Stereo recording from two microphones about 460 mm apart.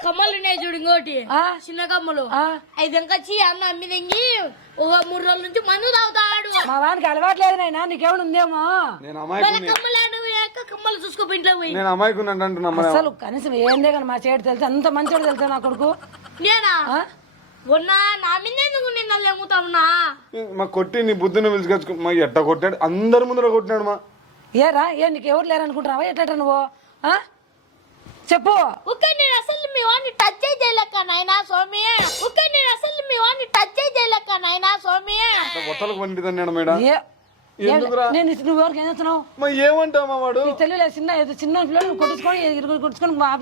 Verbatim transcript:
కమ్మలు ఉన్నాయి చూడు ఇంకోటి చిన్న కమ్మలు ఐదు ఇంకొచ్చి అన్న అమ్మి తెంగి ఒక మూడు రోజుల నుంచి మందు తాగుతాడు. మా వానికి అలవాట్లేదు నైనా, నీకేమైనా ఉందేమో. కమ్మలు చూసుకో ఇంట్లో పోయి. అసలు కనీసం ఏందే కానీ మా చేడు తెలుసు, అంత మంచోడు తెలుసా నా కొడుకు. నేనా ఉన్నా నా మీద ఎందుకు నిన్న లెంగుతావున్నా? మా కొట్టి నీ బుద్ధిని పిలుచుకొచ్చుకో. మా ఎట్ట కొట్టాడు, అందరి ముందర కొట్టినాడు. మా ఏరా ఏ నీకు ఎవరు లేరనుకుంటున్నావా? ఎట్ట నువ్వు చెప్పు. ఓకే నేను అసలు మీ వాడిని టచ్ చేయలేక నాయనా స్వామి. ఓకే నేను అసలు మీ వాడిని టచ్ చేయలేక నాయనా స్వామి. నువ్వు ఎవరికి ఏం చేస్తున్నావు? ఏమంటావు? మా వాడు తెలియలేదు, చిన్న చిన్న పిల్లలు కొట్టించుకొని కొట్టించుకొని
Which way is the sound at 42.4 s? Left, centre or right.
Right.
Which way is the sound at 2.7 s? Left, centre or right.
Left.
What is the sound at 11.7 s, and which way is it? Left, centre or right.
A man's voice, centre.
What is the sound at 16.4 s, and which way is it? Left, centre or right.
A child's voice, left.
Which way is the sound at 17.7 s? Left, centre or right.
Left.